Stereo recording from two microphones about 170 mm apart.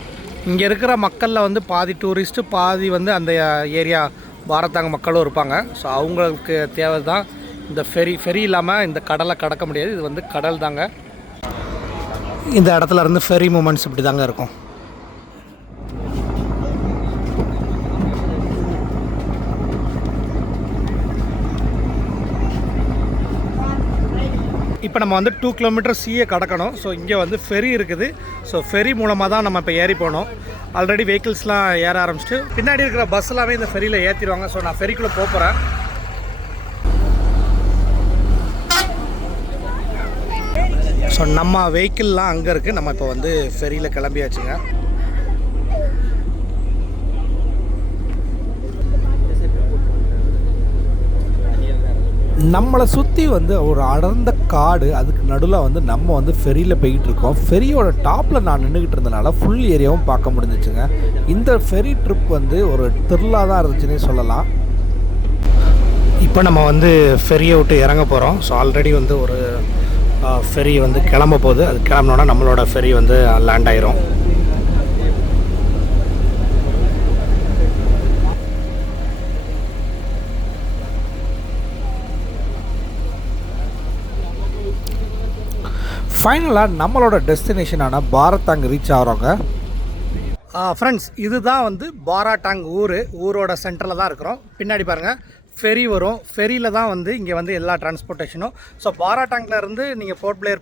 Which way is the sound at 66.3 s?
25° left (ahead or behind).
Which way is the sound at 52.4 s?
Centre (ahead or behind).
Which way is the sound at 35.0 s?
20° left (ahead or behind).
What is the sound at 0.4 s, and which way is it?
Speech, 10° right (ahead or behind).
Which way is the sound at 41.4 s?
20° left (ahead or behind).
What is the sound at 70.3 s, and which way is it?
Speech, 5° left (ahead or behind).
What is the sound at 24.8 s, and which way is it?
Speech, 5° right (ahead or behind).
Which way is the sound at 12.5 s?
20° left (ahead or behind).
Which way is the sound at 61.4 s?
Centre (ahead or behind).